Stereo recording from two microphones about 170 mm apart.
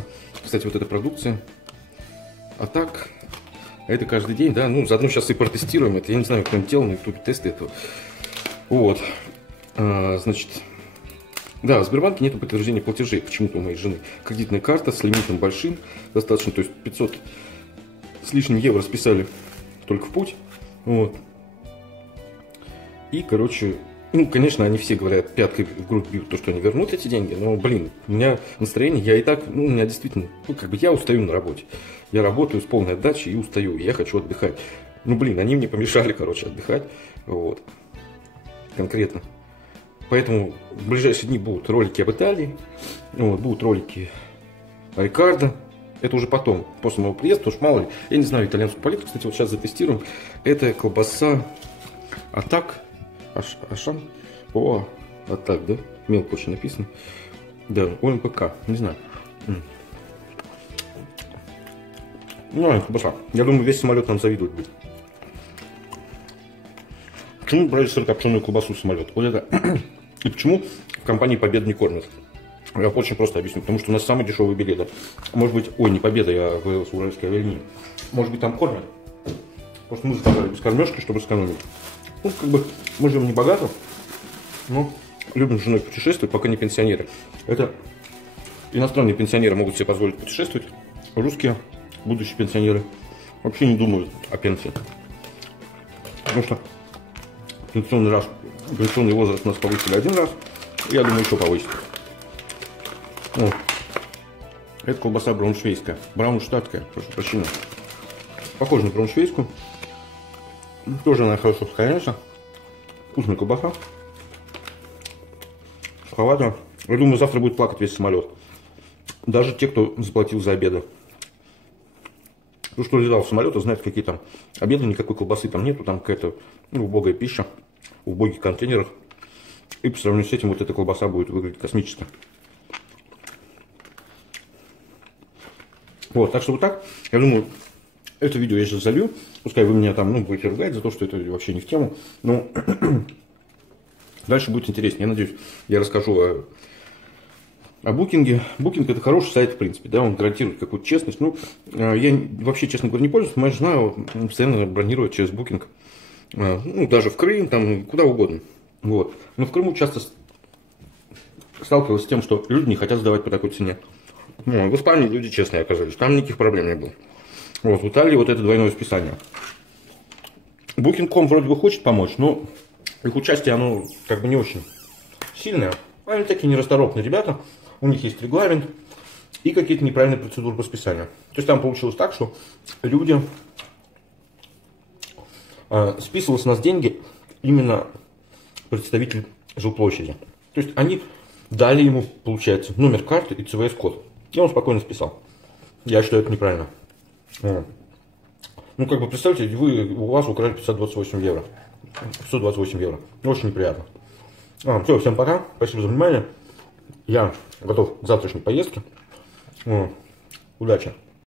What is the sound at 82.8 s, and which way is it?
Speech, 35° left (ahead or behind).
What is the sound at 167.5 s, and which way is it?
Speech, 50° left (ahead or behind).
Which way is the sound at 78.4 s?
35° left (ahead or behind).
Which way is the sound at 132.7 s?
45° left (ahead or behind).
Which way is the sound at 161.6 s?
35° left (ahead or behind).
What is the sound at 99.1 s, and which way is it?
Speech, 45° left (ahead or behind).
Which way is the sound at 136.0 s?
40° left (ahead or behind).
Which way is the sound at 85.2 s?
50° left (ahead or behind).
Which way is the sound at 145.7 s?
65° left (ahead or behind).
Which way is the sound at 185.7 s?
30° left (ahead or behind).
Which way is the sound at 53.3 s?
45° left (ahead or behind).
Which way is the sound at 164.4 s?
65° left (ahead or behind).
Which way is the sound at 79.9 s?
25° left (ahead or behind).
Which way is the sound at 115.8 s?
50° left (ahead or behind).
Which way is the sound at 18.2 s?
55° left (ahead or behind).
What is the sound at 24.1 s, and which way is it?
Speech, 50° left (ahead or behind).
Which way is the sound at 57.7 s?
50° left (ahead or behind).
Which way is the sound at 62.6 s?
45° left (ahead or behind).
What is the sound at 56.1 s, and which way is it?
Speech, 55° left (ahead or behind).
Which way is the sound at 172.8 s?
55° left (ahead or behind).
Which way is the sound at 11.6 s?
55° left (ahead or behind).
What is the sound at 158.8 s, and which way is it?
Speech, 40° left (ahead or behind).